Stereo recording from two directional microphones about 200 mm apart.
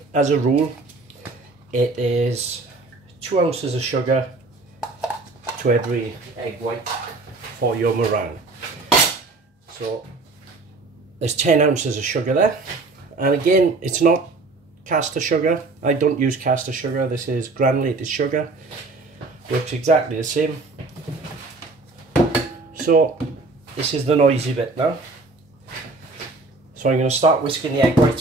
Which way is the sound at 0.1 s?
35° right (ahead or behind).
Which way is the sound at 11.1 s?
35° right (ahead or behind).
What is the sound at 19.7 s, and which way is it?
Speech, 35° right (ahead or behind).